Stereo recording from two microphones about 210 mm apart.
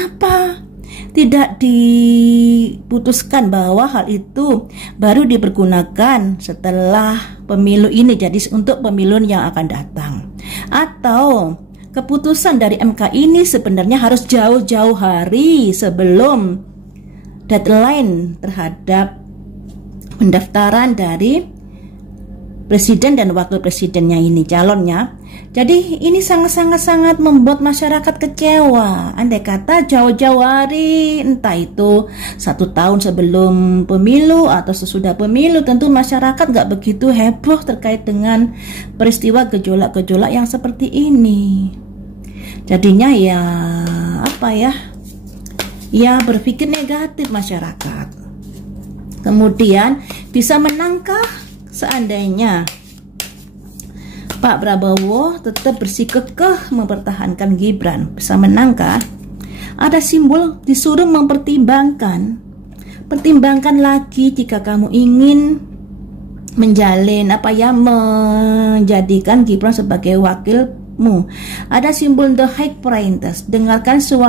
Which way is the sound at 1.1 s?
50° right (ahead or behind).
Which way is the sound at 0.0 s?
50° right (ahead or behind).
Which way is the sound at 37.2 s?
50° right (ahead or behind).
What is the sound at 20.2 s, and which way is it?
A woman's voice, 50° right (ahead or behind).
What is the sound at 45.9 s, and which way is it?
Speech, 50° right (ahead or behind).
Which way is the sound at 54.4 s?
50° right (ahead or behind).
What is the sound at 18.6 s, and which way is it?
A woman's voice, 45° right (ahead or behind).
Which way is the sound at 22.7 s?
45° right (ahead or behind).